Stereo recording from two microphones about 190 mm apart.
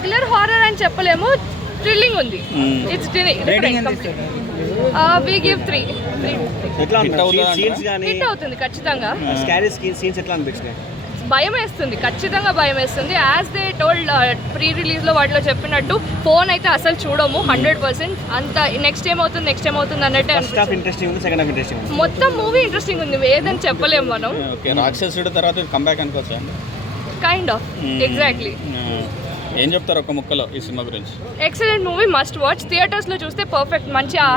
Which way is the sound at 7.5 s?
55° left (ahead or behind).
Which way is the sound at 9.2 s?
55° left (ahead or behind).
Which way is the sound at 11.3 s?
5° right (ahead or behind).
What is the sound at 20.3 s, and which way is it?
Speech, 55° left (ahead or behind).